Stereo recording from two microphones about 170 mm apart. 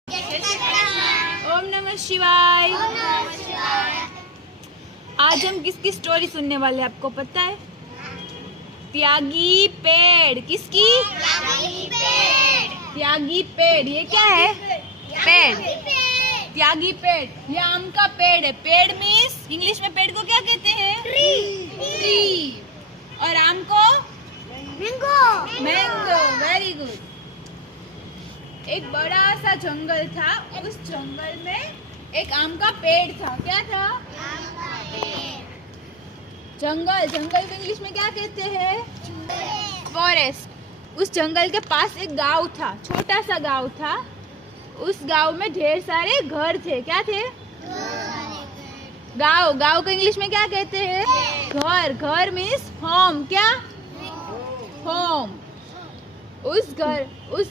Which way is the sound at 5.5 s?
35° right (ahead or behind).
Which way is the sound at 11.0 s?
Centre (ahead or behind).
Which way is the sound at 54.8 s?
10° left (ahead or behind).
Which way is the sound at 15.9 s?
60° left (ahead or behind).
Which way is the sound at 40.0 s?
10° left (ahead or behind).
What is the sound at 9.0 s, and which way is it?
Speech, 30° right (ahead or behind).